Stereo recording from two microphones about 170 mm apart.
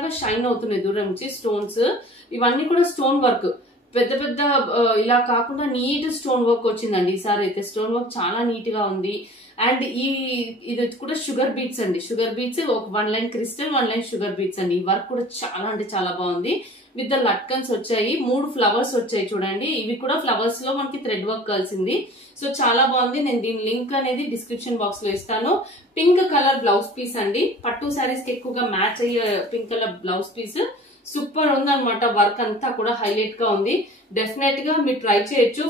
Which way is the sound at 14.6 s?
35° left (ahead or behind).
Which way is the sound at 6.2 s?
35° left (ahead or behind).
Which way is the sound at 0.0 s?
35° left (ahead or behind).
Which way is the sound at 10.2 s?
35° left (ahead or behind).